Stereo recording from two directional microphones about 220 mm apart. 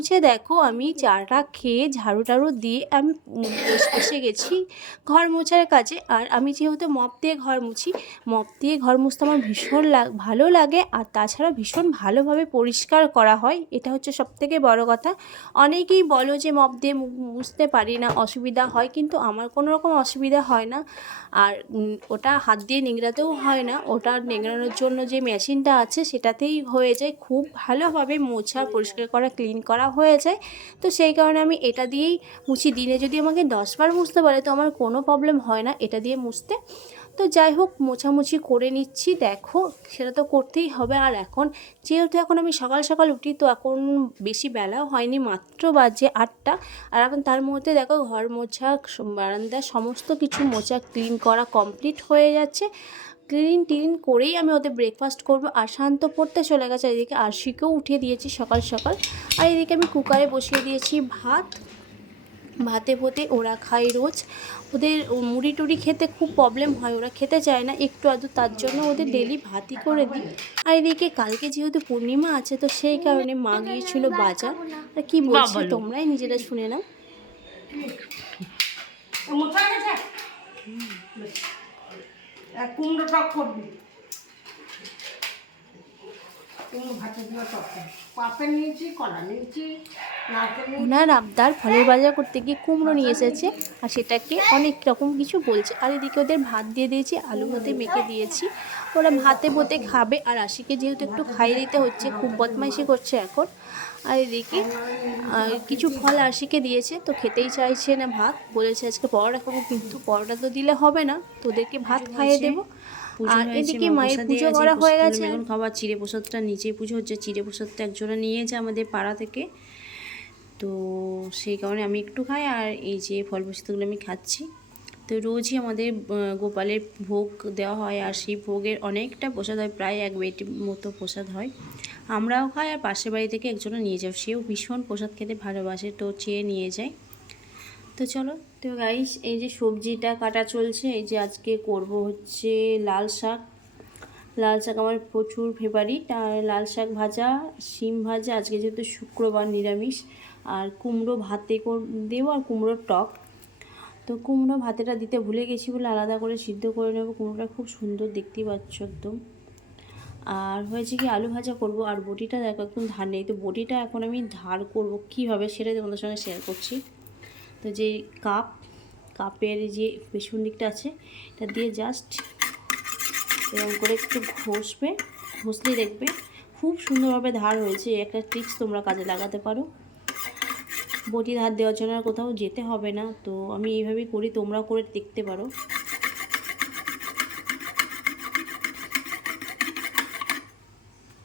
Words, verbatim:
হচ্ছে দেখো আমি চাটা খেয়ে ঝাড়ু টাড়ু দিয়ে আমি এসে গেছি ঘর মোছার কাজে। আর আমি যেহেতু মপ দিয়ে ঘর মুছি, মপ দিয়ে ঘর মুছতে আমার ভীষণ ভালো লাগে, আর তাছাড়া ভীষণ ভালোভাবে পরিষ্কার করা হয়, এটা হচ্ছে সবথেকে বড় কথা। অনেকেই বলো যে মপ দিয়ে মুছতে পারি না, অসুবিধা হয়, কিন্তু আমার কোনো রকম অসুবিধা হয় না। আর ওটা হাত দিয়ে নিংড়াতেও হয় না, ওটা নিংড়ানোর জন্য যে মেশিনটা আছে সেটাতেই হয়ে যায়, খুব ভালোভাবে মোছা পরিষ্কার করা ক্লিন করা হয়ে যায়। তো সেই কারণে আমি এটা দিয়েই মুছি। দিনে যদি আমাকে দশবার মুছতে পারে তো আমার কোনো প্রবলেম হয় না এটা দিয়ে মুছতে। তো যাই হোক মোছামুছি করে নিচ্ছি, দেখো সেটা তো করতেই হবে। আর এখন যেহেতু এখন আমি সকাল সকাল উঠি, তো এখন বেশি বেলাও হয়নি, মাত্র বাজে আটটা। আর এখন তার মধ্যে দেখো ঘর মোছা, বারান্দা সমস্ত কিছু মোছা ক্লিন করা কমপ্লিট হয়ে যাচ্ছে। ক্লিন টিন করেই আমি ওদের ব্রেকফাস্ট করবো। আর শান্ত পড়তে চলে গেছে, এদিকে আরশিকেও উঠিয়ে দিয়েছি সকাল সকাল। আর এদিকে আমি কুকারে বসিয়ে দিয়েছি ভাত। ভাতে ভোতে ওরা খায় রোজ, ওদের মুড়ি টুড়ি খেতে খুব প্রবলেম হয়, ওরা খেতে চায় না একটু আধটু, তার জন্য ওদের ডেলি ভাতই করে দিই। আর এদিকে কালকে যেহেতু পূর্ণিমা আছে, তো সেই কারণে মা গিয়েছিল বাজার। আর কি বলছে তোমরাই নিজেরা শুনে নাও। কুমড়ো টক করবি, কুমড়ো ভাতে দিয়ে টক পাপে নিয়েছি, কলা নিয়েছি, ওনার আবদার ফলের বাজার করতে গিয়ে কুমড়ো নিয়ে এসেছে, আর সেটাকে অনেক রকম কিছু বলছে। আর এদিকে ওদের ভাত দিয়ে দিয়েছি, আলু ভাতে মেখে দিয়েছি, ওরা ভাতে ভোতে খাবে। আর আশিকে যেহেতু একটু খাইয়ে দিতে হচ্ছে, খুব বদমাইশি করছে এখন। আর এদিকে কিছু ফল আশিকে দিয়েছে, তো খেতেই চাইছে না ভাত, বলেছে আজকে পরোটা খাবো, কিন্তু পরোটা তো দিলে হবে না, তোদেরকে ভাত খাইয়ে দেবো। আর এদিকে মায়ের পুজো করা হয়ে গেছে, এখন খাবার চিড়ে প্রসাদটা নিচে পুজো হচ্ছে। চিড়ে প্রসাদটা একজোড়া নিয়েছে আমাদের পাড়া থেকে, তো সেই কারণে আমি একটু খাই, আর এই যে ফল প্রসাদগুলো আমি খাচ্ছি। তো রোজই আমাদের গোপালের ভোগ দেওয়া হয়, আর সেই ভোগের অনেকটা প্রসাদ হয়, প্রায় এক বেটি মতো প্রসাদ হয়। আমরাও খাই, আর পাশের বাড়ি থেকে একজনও নিয়ে যাও, সেও ভীষণ প্রসাদ খেতে ভালোবাসে, তো চেয়ে নিয়ে যায়। তো চলো, তো গাইস এই যে সবজিটা কাটা চলছে। এই যে আজকে করব হচ্ছে লাল শাক। লাল শাক আমার প্রচুর ফেভারিট। আর লাল শাক ভাজা, শিম ভাজা, আজকে যেহেতু শুক্রবার নিরামিষ। আর কুমড়ো ভাতে দেবো, আর কুমড়োর টক। তো কুমড়ো ভাতেটা দিতে ভুলে গেছি বলে আলাদা করে সিদ্ধ করে নেব। কুমড়োটা খুব সুন্দর দেখতেই পাচ্ছ একদম। আর হয়েছে কি আলু ভাজা করব। আর বটিটা দেখো একদম ধার নেই, তো বটিটা এখন আমি ধার করব কীভাবে সেটা তোমাদের সঙ্গে শেয়ার করছি। তো যে কাপ কাপের যে পেছন দিকটা আছে, এটা দিয়ে জাস্ট এরকম করে একটু ঘষবে, ঘষলে দেখবে খুব সুন্দরভাবে ধার হয়েছে। একটা ট্রিক্স তোমরা কাজে লাগাতে পারো, বটি ধার দেওয়ার জন্য আর কোথাও যেতে হবে না। তো আমি এইভাবেই করি, তোমরাও করে দেখতে পারো।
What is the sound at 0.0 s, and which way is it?
A woman's voice, 40° right (ahead or behind).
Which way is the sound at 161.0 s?
5° right (ahead or behind).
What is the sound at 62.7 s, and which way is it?
A woman's voice, 35° right (ahead or behind).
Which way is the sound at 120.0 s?
5° left (ahead or behind).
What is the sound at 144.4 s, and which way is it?
Speech, 10° right (ahead or behind).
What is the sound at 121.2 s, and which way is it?
A woman's voice, 5° left (ahead or behind).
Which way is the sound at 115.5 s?
Centre (ahead or behind).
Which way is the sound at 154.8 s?
10° right (ahead or behind).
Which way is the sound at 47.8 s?
35° right (ahead or behind).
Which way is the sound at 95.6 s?
35° right (ahead or behind).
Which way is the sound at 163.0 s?
5° right (ahead or behind).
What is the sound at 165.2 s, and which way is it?
Speech, centre (ahead or behind).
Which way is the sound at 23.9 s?
35° right (ahead or behind).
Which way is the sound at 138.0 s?
Centre (ahead or behind).